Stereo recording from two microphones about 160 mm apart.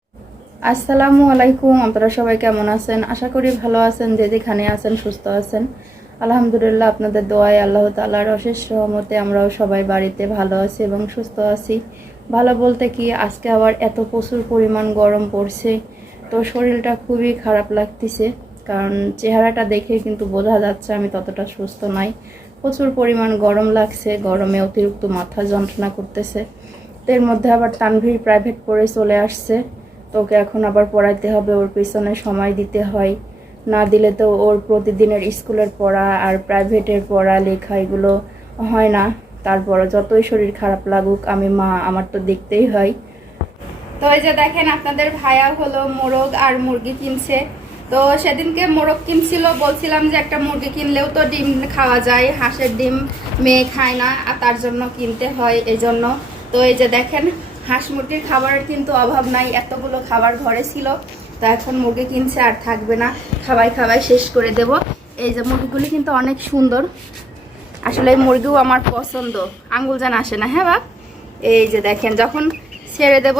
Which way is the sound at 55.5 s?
5° right (ahead or behind).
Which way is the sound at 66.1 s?
5° right (ahead or behind).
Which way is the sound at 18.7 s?
20° right (ahead or behind).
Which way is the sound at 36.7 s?
10° right (ahead or behind).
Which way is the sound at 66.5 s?
20° right (ahead or behind).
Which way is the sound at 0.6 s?
15° right (ahead or behind).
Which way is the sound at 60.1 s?
20° right (ahead or behind).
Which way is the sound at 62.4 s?
5° right (ahead or behind).